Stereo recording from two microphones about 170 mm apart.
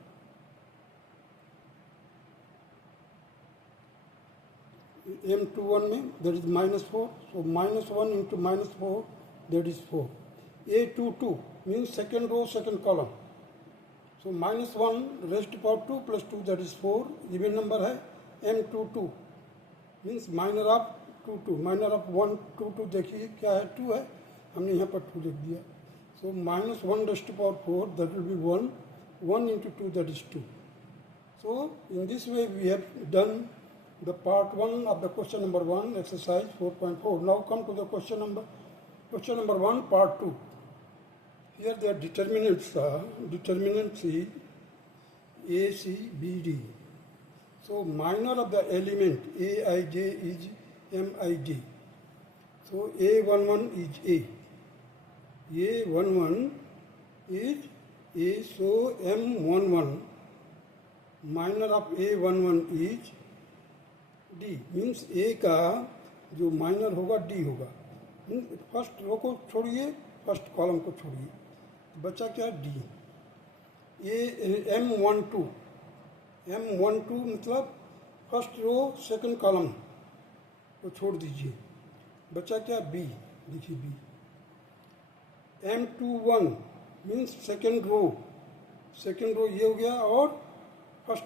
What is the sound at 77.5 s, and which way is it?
Speech, 45° left (ahead or behind).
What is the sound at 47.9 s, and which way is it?
A man's voice, 40° left (ahead or behind).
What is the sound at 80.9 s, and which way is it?
Speech, 45° left (ahead or behind).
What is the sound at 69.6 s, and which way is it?
Speech, 45° left (ahead or behind).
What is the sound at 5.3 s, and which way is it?
A man's voice, 40° left (ahead or behind).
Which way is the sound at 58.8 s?
40° left (ahead or behind).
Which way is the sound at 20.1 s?
40° left (ahead or behind).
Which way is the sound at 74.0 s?
45° left (ahead or behind).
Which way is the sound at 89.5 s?
45° left (ahead or behind).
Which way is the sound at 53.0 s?
45° left (ahead or behind).